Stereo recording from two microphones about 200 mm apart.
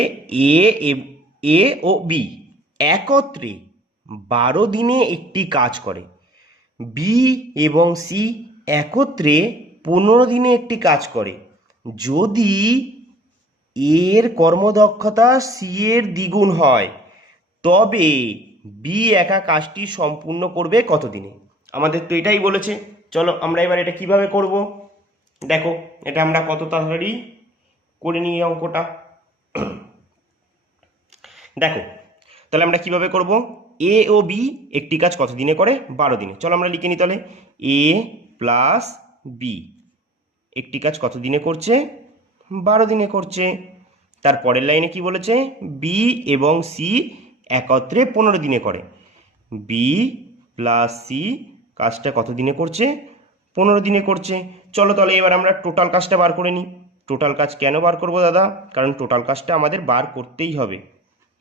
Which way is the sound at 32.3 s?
30° right (ahead or behind).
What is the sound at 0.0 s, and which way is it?
Speech, 30° right (ahead or behind).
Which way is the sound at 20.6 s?
20° right (ahead or behind).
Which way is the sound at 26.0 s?
10° right (ahead or behind).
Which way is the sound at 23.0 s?
Centre (ahead or behind).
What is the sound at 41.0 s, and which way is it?
A man's voice, 30° right (ahead or behind).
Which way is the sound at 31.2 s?
Centre (ahead or behind).